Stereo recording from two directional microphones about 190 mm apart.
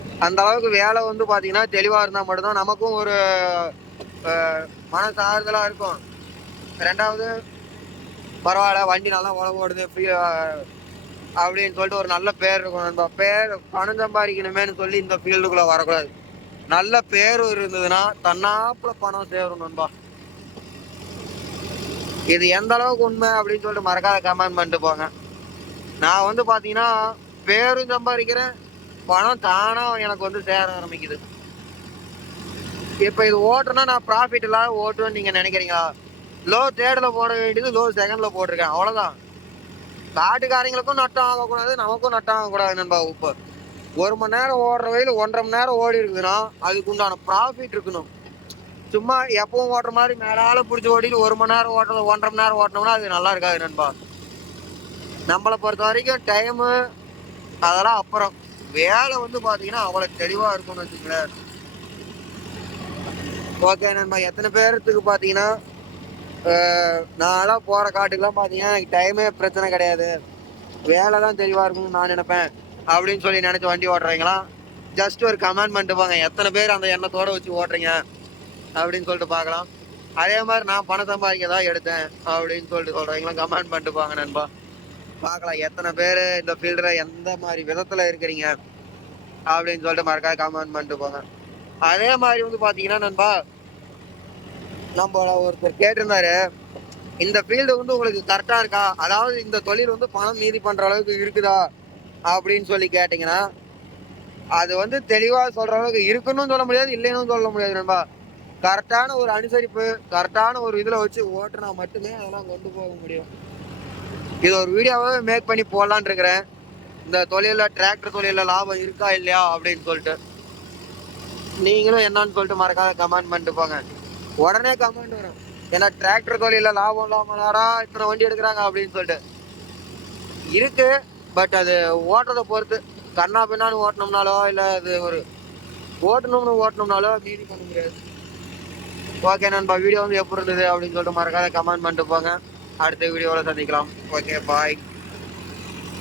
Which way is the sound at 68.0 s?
10° right (ahead or behind).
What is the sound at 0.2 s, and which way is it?
Speech, 15° right (ahead or behind).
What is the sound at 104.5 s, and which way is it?
Speech, 15° right (ahead or behind).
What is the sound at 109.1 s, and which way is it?
Speech, 25° right (ahead or behind).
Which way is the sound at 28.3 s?
30° right (ahead or behind).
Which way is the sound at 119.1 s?
5° right (ahead or behind).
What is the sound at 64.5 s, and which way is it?
Speech, 30° right (ahead or behind).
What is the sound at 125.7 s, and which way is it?
Speech, 25° right (ahead or behind).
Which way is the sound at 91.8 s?
55° left (ahead or behind).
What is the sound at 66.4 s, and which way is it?
Speech, 25° right (ahead or behind).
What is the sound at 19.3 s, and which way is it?
Speech, 25° right (ahead or behind).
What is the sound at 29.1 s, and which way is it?
Speech, 5° right (ahead or behind).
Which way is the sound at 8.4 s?
10° right (ahead or behind).